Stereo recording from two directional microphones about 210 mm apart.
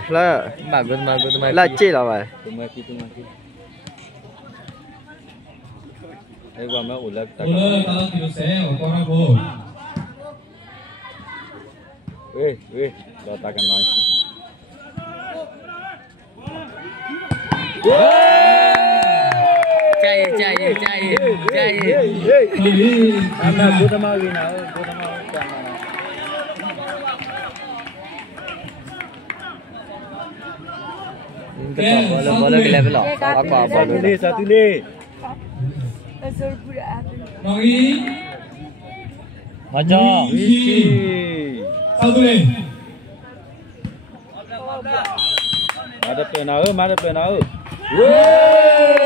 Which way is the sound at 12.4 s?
30° left (ahead or behind).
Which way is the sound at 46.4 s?
35° left (ahead or behind).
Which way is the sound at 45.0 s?
20° right (ahead or behind).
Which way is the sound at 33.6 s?
40° left (ahead or behind).